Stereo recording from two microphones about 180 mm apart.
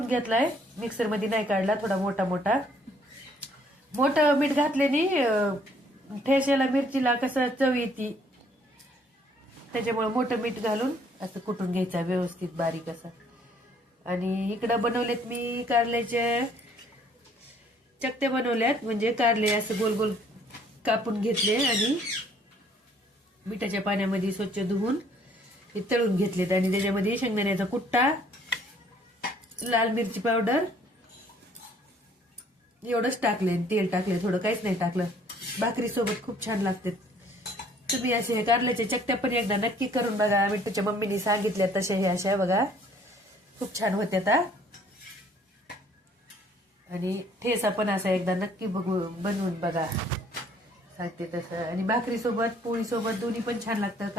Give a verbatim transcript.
घेतलाय मिक्सर मध्ये नाही काढला, थोडा मोठा मोठा. मोठं मीठ घातल्याने ठेच्याला मिरचीला कसं चव येते, त्याच्यामुळे मोठं मीठ घालून असं कुटून घ्यायचा व्यवस्थित बारीक असं. आणि इकडं बनवलेत मी कारल्याचे चकत्या बनवल्यात, म्हणजे कारले असं गोल गोल कापून घेतले आणि मिठाच्या पाण्यामध्ये स्वच्छ धुवून हे तळून घेतलेत. आणि त्याच्यामध्ये शेंगदाण्याचा कुट्टा, लाल मिरची पावडर एवढंच टाकले, तेल टाकले थोडं, काहीच नाही टाकलं. भाकरी सोबत खूप छान लागते. तुम्ही असे हे कारल्याच्या चकत्या पण एकदा नक्की करून बघा. मिठूच्या मम्मीने सांगितल्या तशा हे अशा बघा, खूप छान होत्या आता. आणि ठेचा पण असा एकदा नक्की बघू बनवून बघा, सांगते तसं. आणि भाकरी सोबत पोळी सोबत दोन्ही पण छान लागतं.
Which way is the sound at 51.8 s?
15° right (ahead or behind).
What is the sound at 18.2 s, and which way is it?
Speech, 5° right (ahead or behind).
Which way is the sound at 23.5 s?
10° right (ahead or behind).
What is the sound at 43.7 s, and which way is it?
A woman's voice, 15° right (ahead or behind).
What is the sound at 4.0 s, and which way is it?
Speech, 5° right (ahead or behind).